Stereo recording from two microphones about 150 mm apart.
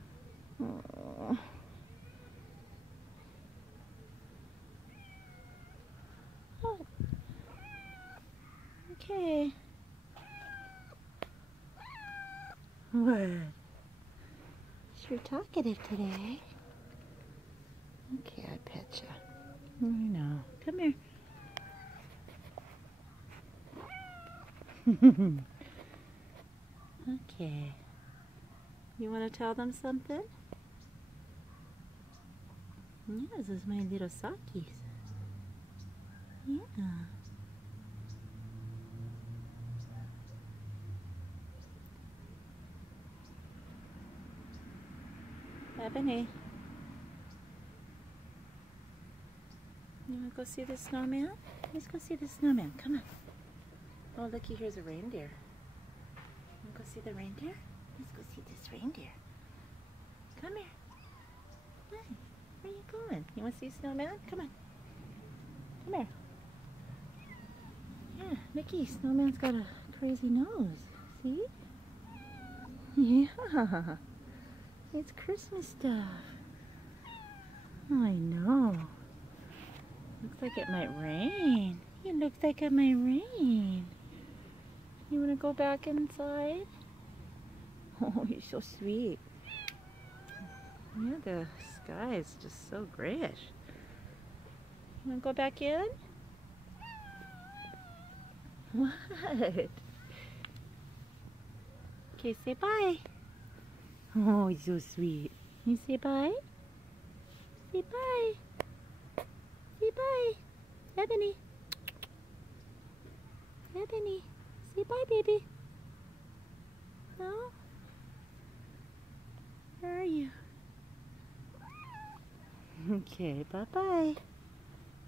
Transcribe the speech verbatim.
Okay. What? You're talkative today. Okay, I pet you. I know. Come here. Okay. You want to tell them something? Yes, those are my little sockies. Yeah. Ebony, you want to go see the snowman? Let's go see the snowman. Come on. Oh, looky, here's a reindeer. You want to go see the reindeer? Let's go see this reindeer. Come here. Hey, where are you going? You want to see snowman? Come on. Come here. Yeah, Mickey, snowman's got a crazy nose. See? Yeah. It's Christmas stuff. I know. Looks like it might rain. It looks like it might rain. You want to go back inside? Oh, you're so sweet. Yeah, the sky is just so grayish. You want to go back in? What? Okay, say bye. Oh, he's so sweet. You say bye? Say bye. Say bye. Ebony. Ebony. Say bye, baby. No? Where are you? Okay, bye-bye.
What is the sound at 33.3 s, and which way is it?
Speech, 5° right (ahead or behind).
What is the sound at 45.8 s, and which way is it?
Speech, 5° right (ahead or behind).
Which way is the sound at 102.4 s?
5° right (ahead or behind).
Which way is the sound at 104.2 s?
10° right (ahead or behind).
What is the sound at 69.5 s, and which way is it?
A woman's voice, 30° right (ahead or behind).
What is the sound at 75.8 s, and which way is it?
Speech, 35° right (ahead or behind).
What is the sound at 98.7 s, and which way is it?
Speech, 5° right (ahead or behind).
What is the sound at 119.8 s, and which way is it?
Speech, centre (ahead or behind).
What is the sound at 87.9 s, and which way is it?
Speech, 15° right (ahead or behind).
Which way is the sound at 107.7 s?
10° right (ahead or behind).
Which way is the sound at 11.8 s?
5° left (ahead or behind).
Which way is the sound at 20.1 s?
5° right (ahead or behind).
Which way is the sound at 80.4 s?
5° right (ahead or behind).